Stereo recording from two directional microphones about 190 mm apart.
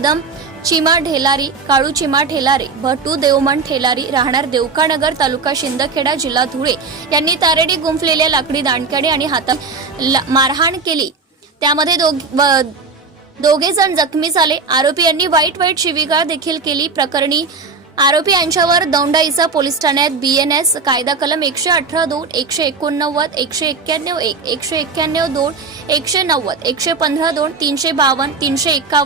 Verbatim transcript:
कदम चिमा ढेलारी, काळू चिमा ठेलारे, भटू देवमन ठेलारी, राहणार देवकानगर, तालुका शिंदखेडा, जिल्हा धुळे यांनी तारेडी गुंफलेल्या लाकडी दांडक्याने आणि हातात मारहाण केली। त्यामध्ये दोघे जण जखमी झाले। आरोपी यांनी वाईट वाईट शिवीगाळ देखील केली। प्रकरणी आरोपी यांच्यावर दौंडाईचा पोलीस ठाण्यात बीएनएस कायदा कलम एकशे अठरा दोन, एकशे एकोणनव्वद, एकशे एक्क्याण्णव एक, एकशे एक्क्याण्णव दोन, एकशे नव्वद, एकशे पंधरा दोन, तीनशे बावन्न, तीनशे एक्कावन्न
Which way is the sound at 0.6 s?
20° right (ahead or behind).